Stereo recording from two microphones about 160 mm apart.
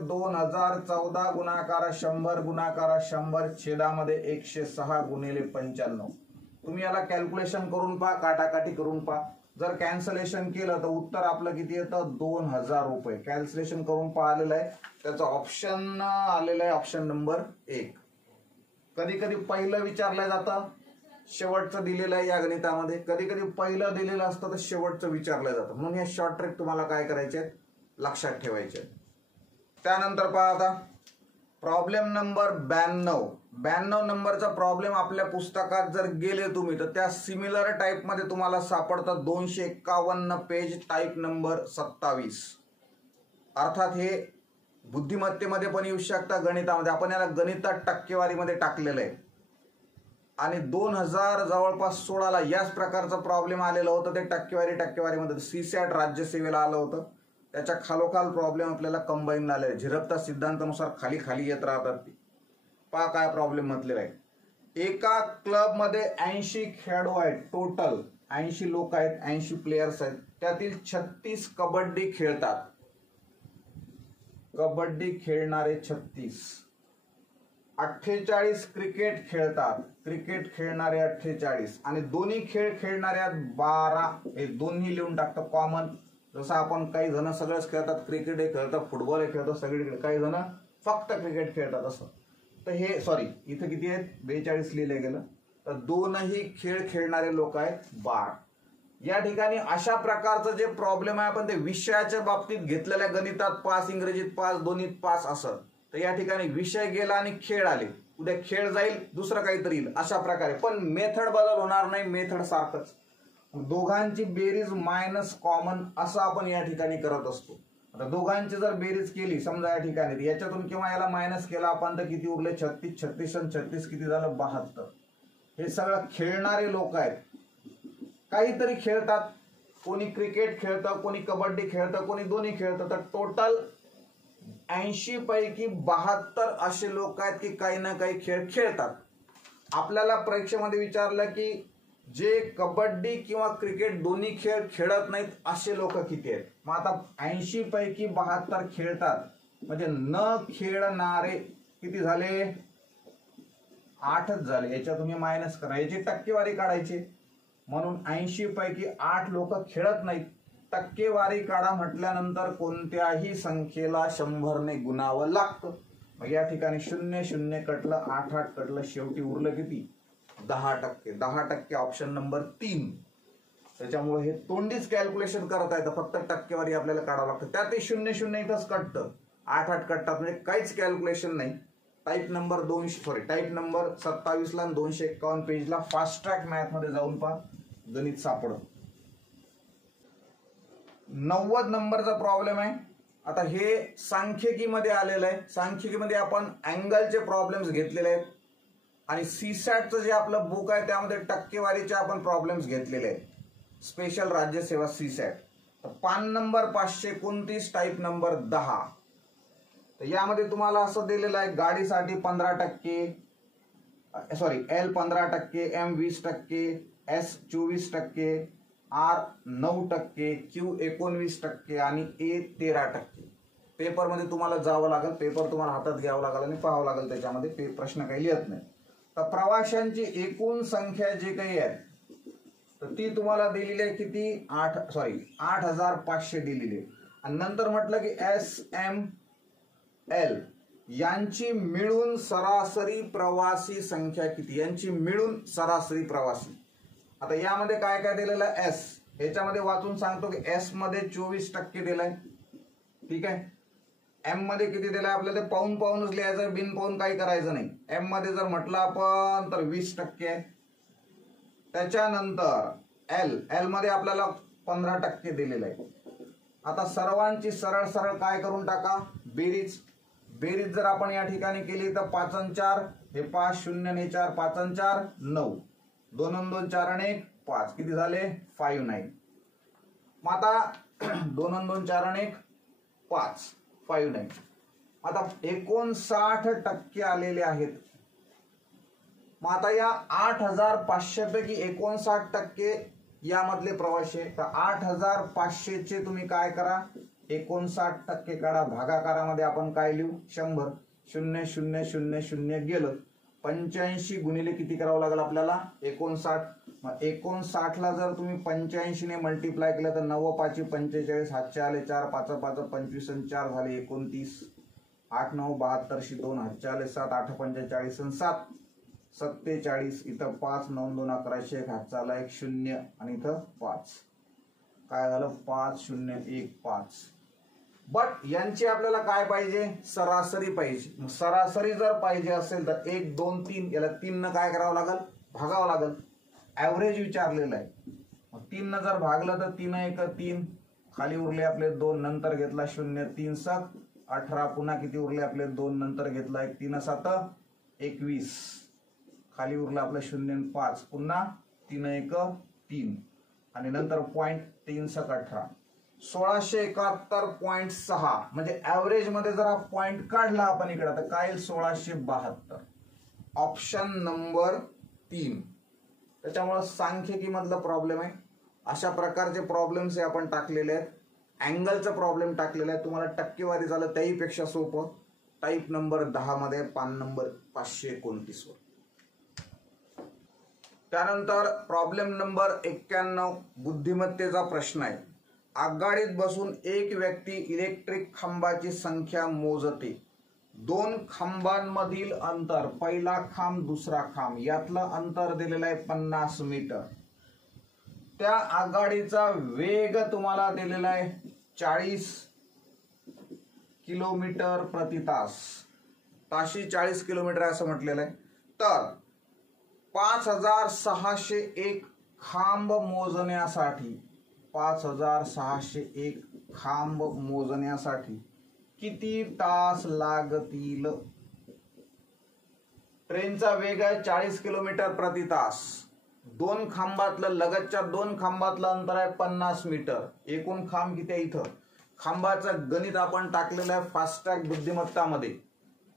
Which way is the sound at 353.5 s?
5° left (ahead or behind).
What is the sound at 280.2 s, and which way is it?
Speech, 15° left (ahead or behind).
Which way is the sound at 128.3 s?
10° left (ahead or behind).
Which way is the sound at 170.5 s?
15° left (ahead or behind).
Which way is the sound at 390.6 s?
5° left (ahead or behind).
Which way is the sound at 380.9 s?
10° left (ahead or behind).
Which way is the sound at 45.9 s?
5° left (ahead or behind).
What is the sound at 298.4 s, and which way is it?
Speech, 10° left (ahead or behind).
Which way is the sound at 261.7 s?
5° left (ahead or behind).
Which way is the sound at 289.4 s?
20° left (ahead or behind).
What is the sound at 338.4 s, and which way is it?
A man's voice, centre (ahead or behind).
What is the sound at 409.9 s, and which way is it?
Speech, 5° left (ahead or behind).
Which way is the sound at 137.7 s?
10° left (ahead or behind).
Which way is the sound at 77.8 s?
10° left (ahead or behind).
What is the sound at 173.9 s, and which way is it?
A man's voice, 10° left (ahead or behind).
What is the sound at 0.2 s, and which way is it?
Speech, 10° left (ahead or behind).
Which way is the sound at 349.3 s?
5° left (ahead or behind).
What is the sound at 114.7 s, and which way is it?
A man's voice, 10° left (ahead or behind).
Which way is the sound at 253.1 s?
10° left (ahead or behind).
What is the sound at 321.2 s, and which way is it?
Speech, 10° left (ahead or behind).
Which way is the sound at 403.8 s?
5° left (ahead or behind).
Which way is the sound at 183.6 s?
15° left (ahead or behind).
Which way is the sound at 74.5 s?
10° left (ahead or behind).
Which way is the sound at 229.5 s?
10° left (ahead or behind).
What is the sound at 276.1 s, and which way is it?
Speech, 10° left (ahead or behind).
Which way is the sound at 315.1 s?
10° left (ahead or behind).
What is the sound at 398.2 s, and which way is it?
A man's voice, 5° left (ahead or behind).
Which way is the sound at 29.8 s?
5° left (ahead or behind).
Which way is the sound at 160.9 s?
5° left (ahead or behind).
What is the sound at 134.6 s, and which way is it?
A man's voice, 10° left (ahead or behind).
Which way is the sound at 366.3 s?
10° left (ahead or behind).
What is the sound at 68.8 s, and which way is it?
Speech, 10° left (ahead or behind).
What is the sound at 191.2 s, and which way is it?
Speech, 10° left (ahead or behind).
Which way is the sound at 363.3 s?
5° left (ahead or behind).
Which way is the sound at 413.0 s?
5° left (ahead or behind).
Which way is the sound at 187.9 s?
10° left (ahead or behind).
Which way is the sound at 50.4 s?
5° left (ahead or behind).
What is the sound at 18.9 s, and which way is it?
Speech, 15° left (ahead or behind).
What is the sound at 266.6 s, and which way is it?
A man's voice, 10° left (ahead or behind).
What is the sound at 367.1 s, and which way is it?
Speech, 15° left (ahead or behind).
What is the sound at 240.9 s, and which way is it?
Speech, 10° left (ahead or behind).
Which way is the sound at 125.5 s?
10° left (ahead or behind).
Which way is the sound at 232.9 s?
10° left (ahead or behind).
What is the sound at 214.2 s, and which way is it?
Speech, 10° left (ahead or behind).